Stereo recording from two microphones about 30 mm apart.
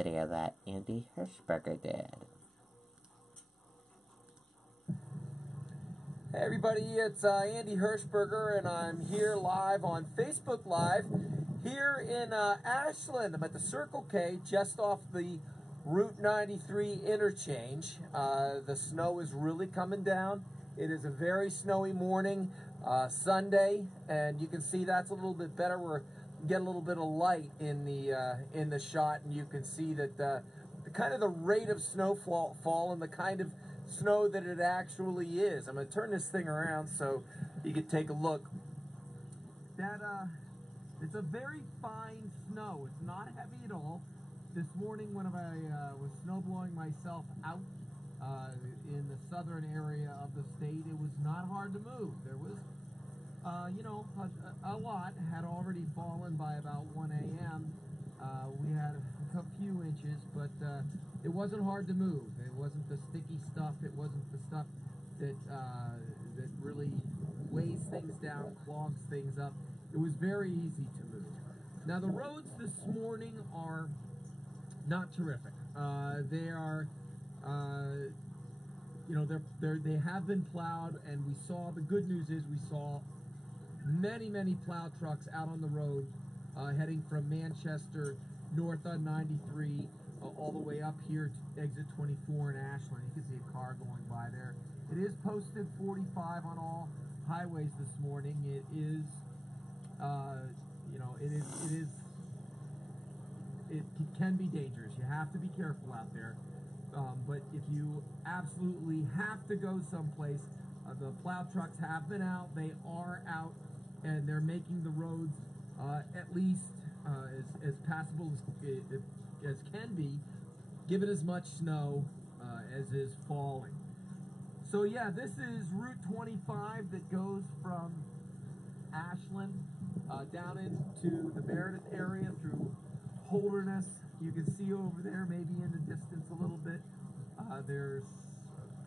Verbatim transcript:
video that Andy Hirschberger did. Hey everybody, it's uh, Andy Hirschberger, and I'm here live on Facebook Live here in uh, Ashland. I'm at the Circle K just off the Route ninety-three interchange. Uh, the snow is really coming down. It is a very snowy morning, uh, Sunday, and you can see that's a little bit better. We're getting a little bit of light in the uh, in the shot, and you can see that uh, the kind of the rate of snowfall fall and the kind of snow that it actually is. I'm going to turn this thing around so you can take a look. That uh, it's a very fine snow. It's not heavy at all. This morning when I uh, was snowblowing myself out uh, in the southern area of the state, it was not hard to move. There was, uh, you know, a, a lot had already fallen by about one A M Uh, we had a few inches, but uh, it wasn't hard to move. It wasn't the sticky stuff. It wasn't the stuff that uh, that really weighs things down, clogs things up. It was very easy to move. Now the roads this morning are not terrific. Uh, they are, uh, you know, they're, they're, they have been plowed, and we saw, the good news is we saw many, many plow trucks out on the road uh, heading from Manchester north on ninety-three uh, all the way up here to exit twenty-four in Ashland. You can see a car going by there. It is posted forty-five on all highways this morning. It is, uh, you know, it is, it is, it can be dangerous. You have to be careful out there. Um, but if you absolutely have to go someplace, uh, the plow trucks have been out. They are out, and they're making the roads uh, at least uh, as, as passable as, as can be, given as much snow uh, as is falling. So yeah, this is Route twenty-five that goes from Ashland uh, down into the Meredith area through Holderness. You can see over there, maybe in the distance a little bit, uh, there's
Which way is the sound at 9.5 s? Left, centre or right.
Centre.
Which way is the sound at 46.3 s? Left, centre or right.
Centre.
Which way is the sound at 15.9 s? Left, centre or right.
Centre.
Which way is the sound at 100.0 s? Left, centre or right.
Centre.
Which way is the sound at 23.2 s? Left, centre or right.
Centre.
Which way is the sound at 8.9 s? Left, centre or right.
Right.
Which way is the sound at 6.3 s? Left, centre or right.
Centre.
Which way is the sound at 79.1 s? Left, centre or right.
Centre.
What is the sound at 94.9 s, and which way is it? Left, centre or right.
A man's voice, centre.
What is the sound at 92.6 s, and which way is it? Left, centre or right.
Vehicle, centre.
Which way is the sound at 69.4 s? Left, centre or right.
Centre.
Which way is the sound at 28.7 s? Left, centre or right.
Centre.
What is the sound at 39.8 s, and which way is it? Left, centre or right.
Speech, centre.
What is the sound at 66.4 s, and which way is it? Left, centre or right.
Vehicle, centre.